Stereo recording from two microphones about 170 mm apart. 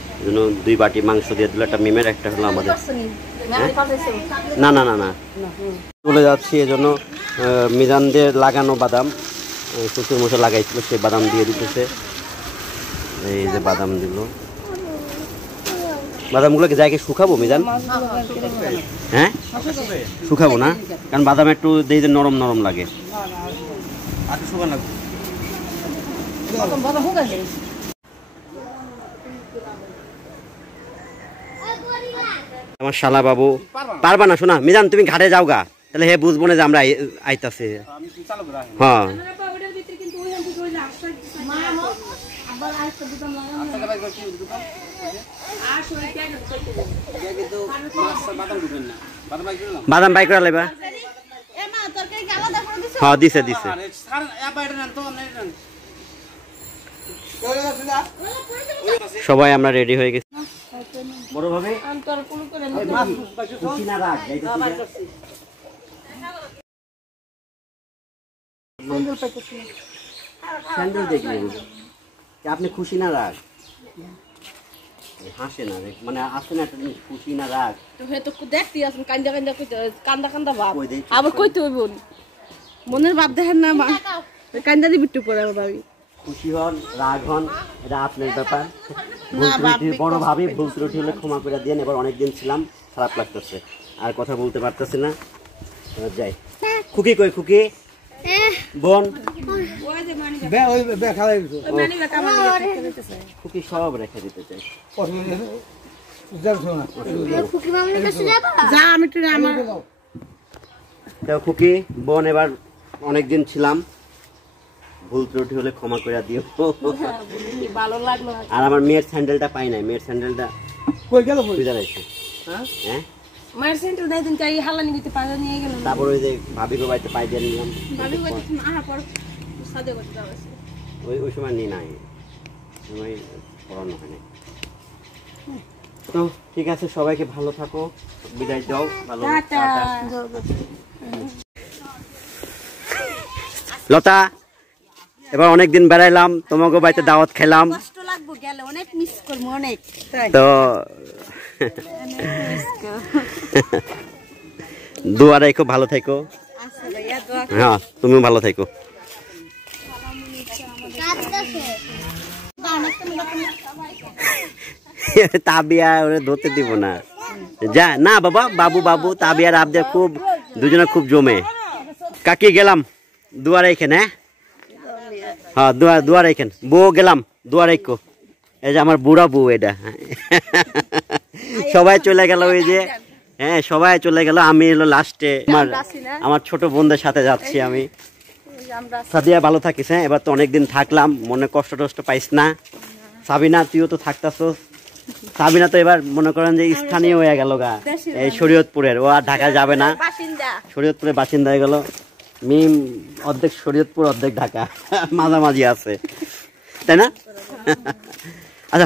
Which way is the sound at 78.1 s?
60° left (ahead or behind).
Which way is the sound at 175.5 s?
5° left (ahead or behind).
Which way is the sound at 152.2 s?
10° left (ahead or behind).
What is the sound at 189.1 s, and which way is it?
A man's voice, 5° right (ahead or behind).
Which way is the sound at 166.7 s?
10° left (ahead or behind).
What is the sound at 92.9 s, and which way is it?
Speech, 20° left (ahead or behind).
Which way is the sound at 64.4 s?
35° left (ahead or behind).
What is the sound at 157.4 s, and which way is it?
Speech, 5° left (ahead or behind).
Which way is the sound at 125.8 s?
20° right (ahead or behind).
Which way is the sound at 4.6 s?
Centre (ahead or behind).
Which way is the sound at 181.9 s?
5° left (ahead or behind).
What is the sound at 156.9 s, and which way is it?
Speech, 70° left (ahead or behind).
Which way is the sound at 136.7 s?
15° right (ahead or behind).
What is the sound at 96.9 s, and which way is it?
Speech, 15° left (ahead or behind).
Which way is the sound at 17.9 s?
25° left (ahead or behind).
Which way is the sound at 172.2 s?
5° left (ahead or behind).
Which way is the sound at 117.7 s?
15° left (ahead or behind).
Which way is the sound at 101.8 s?
60° left (ahead or behind).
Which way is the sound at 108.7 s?
70° right (ahead or behind).